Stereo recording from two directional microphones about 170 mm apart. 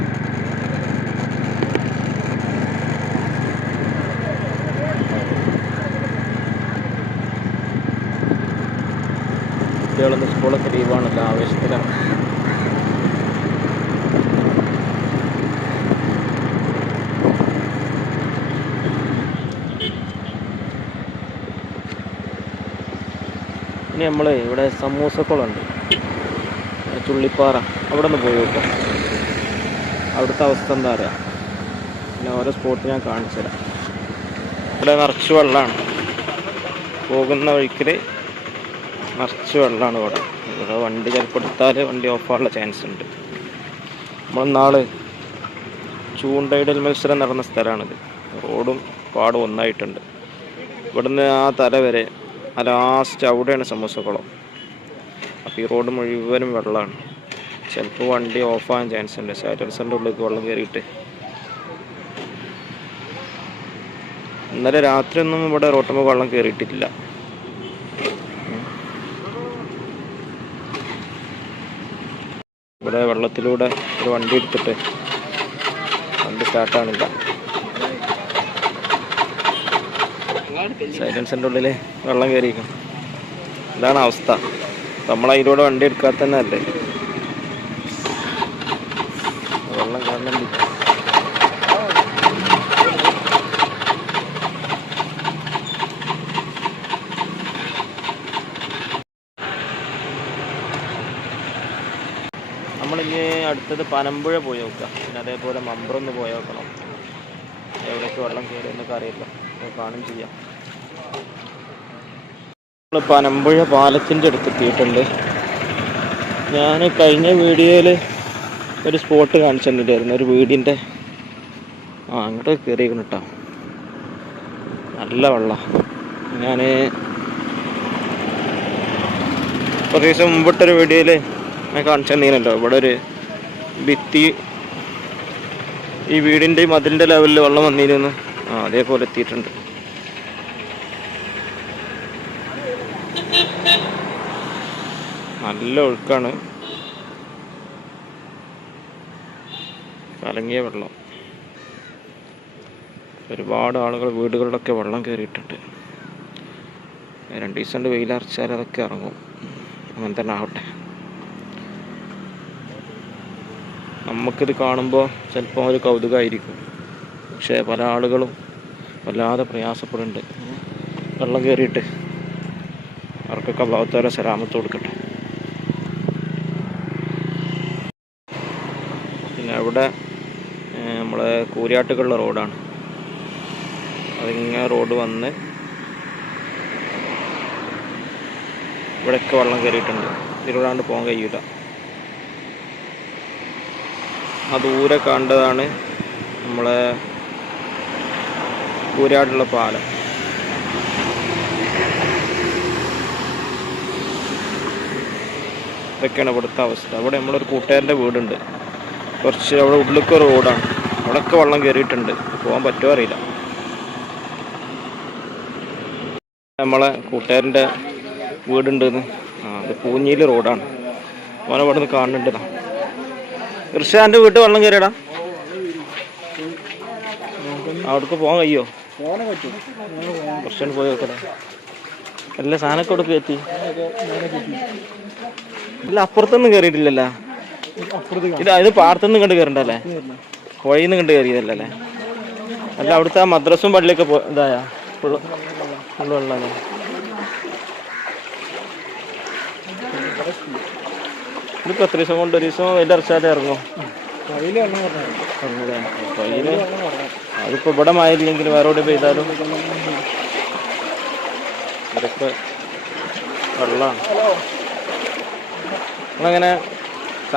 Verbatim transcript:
കുട്ടികളൊന്ന് സ്കൂളൊക്കെ ലീവാണല്ലോ, ആവേശത്തിലാണ്. ഇനി നമ്മൾ ഇവിടെ സമൂസക്കുളമുണ്ട്, ചുള്ളിപ്പാറ, അവിടെ ഒന്ന് പോയി നോക്കാം. അവിടുത്തെ അവസ്ഥ എന്താ പറയുക, പിന്നെ ഓരോ സ്പോട്ട് ഞാൻ കാണിച്ചു തരാം. ഇവിടെ നിറച്ച് വെള്ളമാണ്, പോകുന്ന വഴിക്കിൽ നിറച്ച് വെള്ളമാണ് ഇവിടെ. ഇവിടെ വണ്ടി ചിലപ്പോൾ എടുത്താൽ വണ്ടി ഓഫാനുള്ള ചാൻസ് ഉണ്ട്. നമ്മളന്നാൾ ചൂണ്ടയിടൽ മത്സരം നടന്ന സ്ഥലമാണിത്. റോഡും പാടും ഒന്നായിട്ടുണ്ട്. ഇവിടുന്ന് ആ തല വരെ ആ ലാസ്റ്റ് അവിടെയാണ് സമൂസക്കുളം. അപ്പോൾ ഈ റോഡ് മുഴുവനും വെള്ളമാണ്. ചിലപ്പോൾ വണ്ടി ഓഫാകാൻ ചാൻസ് ഉണ്ട്, സൈലൻസറിൻ്റെ ഉള്ളിലേക്ക് വെള്ളം കയറിയിട്ട്. ഇന്നലെ രാത്രിയൊന്നും ഇവിടെ റോട്ടുമ്പോൾ വെള്ളം കയറിയിട്ടില്ല. ഇവിടെ വെള്ളത്തിലൂടെ ഒരു വണ്ടി എടുത്തിട്ട് വണ്ടി സ്റ്റാർട്ടാണില്ല. സൈലൻസിൻ്റെ ഉള്ളിൽ വെള്ളം കയറിയിരിക്കും. ഇതാണ് അവസ്ഥ. നമ്മളതിലൂടെ വണ്ടി എടുക്കാത്ത തന്നെ അല്ലേ, വെള്ളം കാരണം. നമ്മളിനി അടുത്തത് പനമ്പുഴ പോയി നോക്കാം, പിന്നെ അതേപോലെ മമ്പ്രൊന്ന് പോയി നോക്കണം. എവിടേക്ക് വെള്ളം കയറിയെന്നൊക്കെ അറിയില്ല, കാണും ചെയ്യാം. നമ്മൾ പനമ്പുഴ പാലത്തിൻ്റെ അടുത്തെത്തിയിട്ടുണ്ട്. ഞാൻ കഴിഞ്ഞ വീഡിയോയിൽ ഒരു സ്പോട്ട് കാണിച്ചിട്ടുണ്ടായിരുന്നു, ഒരു വീടിൻ്റെ ആ അങ്ങോട്ട് കയറിയിരിക്കണം കേട്ടോ. നല്ല വെള്ളം. ഞാൻ കുറച്ച് ദിവസം മുമ്പിട്ടൊരു വീഡിയോയിൽ ഞാൻ കാണിച്ചിട്ടുണ്ടല്ലോ, ഇവിടെ ഒരു ഭിത്തി ഈ വീടിൻ്റെ മതിലിൻ്റെ ലെവലിൽ വെള്ളം വന്നിരുന്നു. ആ അതേപോലെ എത്തിയിട്ടുണ്ട്. നല്ല ഒഴുക്കാണ്, കലങ്ങിയ വെള്ളം. ഒരുപാട് ആളുകൾ വീടുകളിലൊക്കെ വെള്ളം കയറിയിട്ടുണ്ട്. രണ്ട് ദിവസം കൊണ്ട് വെയിലറച്ചാൽ അതൊക്കെ ഇറങ്ങും. അങ്ങനെ തന്നെ ആവട്ടെ. നമുക്കിത് കാണുമ്പോൾ ചിലപ്പോൾ ഒരു കൗതുകമായിരിക്കും, പക്ഷേ പല ആളുകളും വല്ലാതെ പ്രയാസപ്പെടുന്നുണ്ട് വെള്ളം കയറിയിട്ട്. അവർക്കൊക്കെ അല്ലാഹുവ സലാമത്ത് കൊടുക്കട്ടെ. പിന്നെ അവിടെ നമ്മളെ കൂരിയാട്ടുകളുടെ റോഡാണ്. അതിങ്ങനെ റോഡ് വന്ന് ഇവിടെയൊക്കെ വെള്ളം കയറിയിട്ടുണ്ട്. ഇതിലൂടാണ്ട് പോകാൻ കഴിയില്ല. ആ ദൂരെ കണ്ടതാണ് നമ്മളെ കൂരിയാട്ടുള്ള പാലം. ഇതൊക്കെയാണ് ഇവിടുത്തെ അവസ്ഥ. അവിടെ നമ്മളൊരു കൂട്ടുകാരൻ്റെ വീടുണ്ട്, കുറച്ച് അവിടെ ഉള്ളിലൊക്കെ റോഡാണ്. അവിടെയൊക്കെ വെള്ളം കയറിയിട്ടുണ്ട്. പോകാൻ പറ്റുമോ അറിയില്ല. നമ്മളെ കൂട്ടുകാരൻ്റെ വീടുണ്ടെന്ന്. ആ അത് പൂഞ്ഞിയിൽ റോഡാണ്. അവനെ ഇവിടെ നിന്ന് കാണുന്നുണ്ട്. ഇർഷാൻ്റെ വീട്ടിൽ വെള്ളം കയറിയടാ, അവിടേക്ക് പോകാൻ കഴിയോ? കുറച്ചുകൊണ്ട് പോയി നോക്കട്ടെ. എല്ലാ സാധനമൊക്കെ അവിടെ കയറ്റി. ഇല്ല അപ്പുറത്തൊന്നും കയറിയിട്ടില്ലല്ലോ. ഇത് അത് പാടത്തൊന്നും കണ്ട് കയറണ്ടല്ലേ, പുഴയിൽ നിന്ന് കണ്ട് കയറിയതല്ലേ. അല്ല അവിടുത്തെ മദ്രസും പള്ളിയൊക്കെ പോ ഇതായ ഫുള്ള് ഫുള്ള് വെള്ളമല്ലേ. ഇതിപ്പോൾ എത്ര ദിവസം കൊണ്ട് ഒരു ദിവസം വെയിലറച്ചാലേ ഇറങ്ങും. അതിപ്പോൾ ഇവിടെ മഴയില്ലെങ്കിൽ വേറെ എവിടെ പെയ്താലും ഇതൊക്കെ വെള്ളമാണ്. നമ്മളങ്ങനെ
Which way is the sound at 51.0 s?
5° left (ahead or behind).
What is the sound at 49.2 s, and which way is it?
Speech, centre (ahead or behind).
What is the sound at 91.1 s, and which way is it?
Printer, 15° right (ahead or behind).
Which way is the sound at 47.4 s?
Centre (ahead or behind).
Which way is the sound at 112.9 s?
20° right (ahead or behind).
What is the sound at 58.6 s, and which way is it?
Speech, centre (ahead or behind).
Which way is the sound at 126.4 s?
30° right (ahead or behind).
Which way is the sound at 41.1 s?
25° right (ahead or behind).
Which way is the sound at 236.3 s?
20° right (ahead or behind).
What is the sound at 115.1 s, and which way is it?
Vehicle, 50° left (ahead or behind).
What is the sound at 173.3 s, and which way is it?
Speech, 15° right (ahead or behind).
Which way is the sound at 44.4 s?
25° right (ahead or behind).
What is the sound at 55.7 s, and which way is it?
A man's voice, 10° left (ahead or behind).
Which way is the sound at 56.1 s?
Centre (ahead or behind).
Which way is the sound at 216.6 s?
10° right (ahead or behind).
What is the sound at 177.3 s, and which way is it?
Vehicle, 35° right (ahead or behind).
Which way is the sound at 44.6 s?
25° right (ahead or behind).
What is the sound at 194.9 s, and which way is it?
Speech, 5° left (ahead or behind).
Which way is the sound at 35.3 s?
5° left (ahead or behind).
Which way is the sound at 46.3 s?
25° right (ahead or behind).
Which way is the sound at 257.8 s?
15° right (ahead or behind).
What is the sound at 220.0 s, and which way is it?
Speech, 10° right (ahead or behind).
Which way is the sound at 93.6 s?
Centre (ahead or behind).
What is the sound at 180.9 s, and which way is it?
Speech, 5° right (ahead or behind).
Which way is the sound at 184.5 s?
5° left (ahead or behind).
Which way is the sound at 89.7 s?
5° right (ahead or behind).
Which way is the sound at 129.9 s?
10° right (ahead or behind).